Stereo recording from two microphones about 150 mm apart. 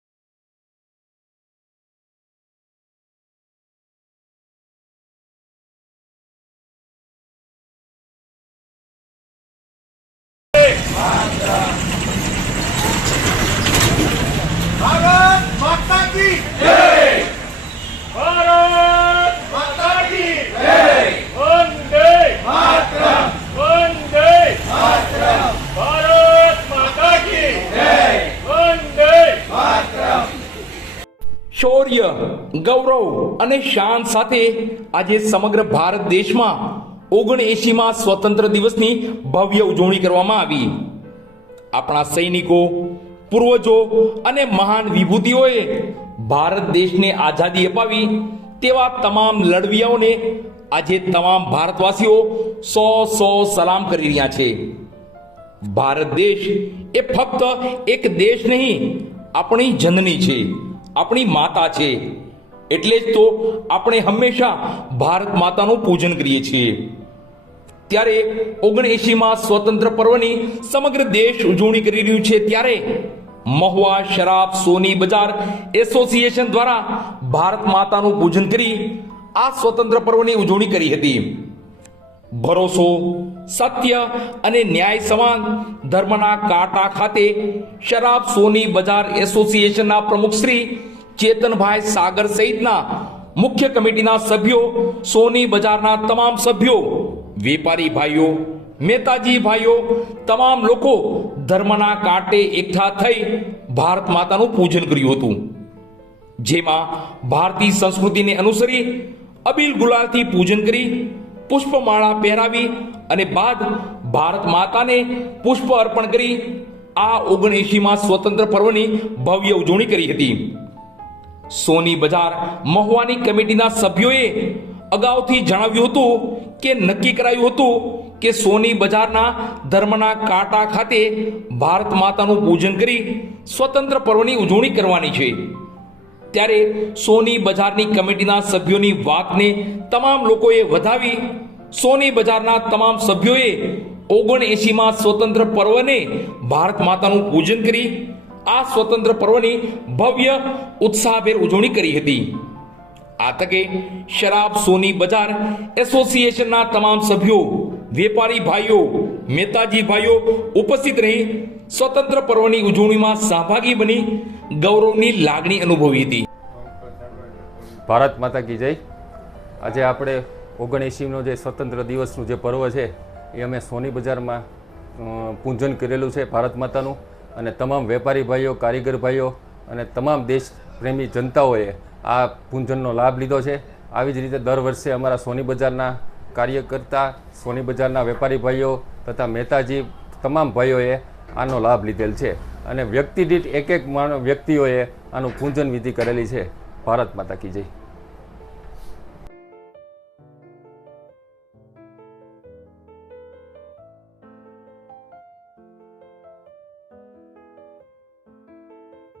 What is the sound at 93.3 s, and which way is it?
A man's voice, 30° right (ahead or behind).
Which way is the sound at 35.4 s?
30° right (ahead or behind).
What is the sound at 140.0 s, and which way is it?
A man's voice, 45° right (ahead or behind).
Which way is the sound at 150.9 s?
65° right (ahead or behind).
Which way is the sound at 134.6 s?
50° right (ahead or behind).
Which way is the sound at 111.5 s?
40° right (ahead or behind).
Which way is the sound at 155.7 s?
45° right (ahead or behind).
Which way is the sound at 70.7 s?
50° right (ahead or behind).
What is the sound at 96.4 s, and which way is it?
Speech, 50° right (ahead or behind).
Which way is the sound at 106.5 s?
50° right (ahead or behind).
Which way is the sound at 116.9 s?
45° right (ahead or behind).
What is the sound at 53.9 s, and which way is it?
A man's voice, 30° right (ahead or behind).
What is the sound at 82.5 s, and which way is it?
A man's voice, 45° right (ahead or behind).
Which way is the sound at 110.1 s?
55° right (ahead or behind).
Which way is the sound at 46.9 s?
40° right (ahead or behind).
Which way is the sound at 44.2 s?
50° right (ahead or behind).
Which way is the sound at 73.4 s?
35° right (ahead or behind).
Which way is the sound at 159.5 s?
75° right (ahead or behind).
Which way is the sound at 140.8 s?
60° right (ahead or behind).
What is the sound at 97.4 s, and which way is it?
A man's voice, 70° right (ahead or behind).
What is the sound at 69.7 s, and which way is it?
A man's voice, 25° right (ahead or behind).